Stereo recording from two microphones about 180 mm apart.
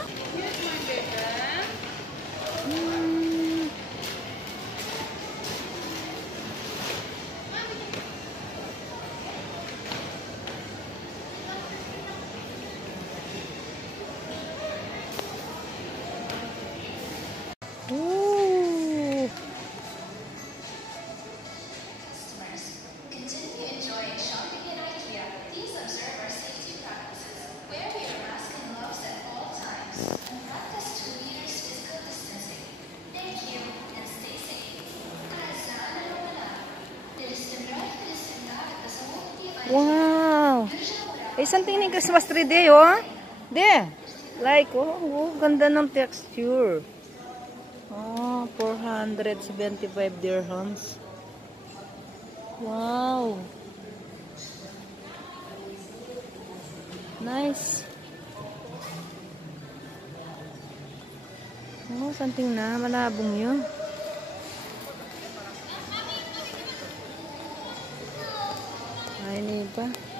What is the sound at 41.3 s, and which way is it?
Speech, 10° right (ahead or behind).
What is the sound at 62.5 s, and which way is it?
Speech, 10° right (ahead or behind).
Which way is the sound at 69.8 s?
20° right (ahead or behind).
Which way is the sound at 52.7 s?
Centre (ahead or behind).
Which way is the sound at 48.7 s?
Centre (ahead or behind).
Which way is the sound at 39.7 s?
15° right (ahead or behind).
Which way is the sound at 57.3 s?
5° right (ahead or behind).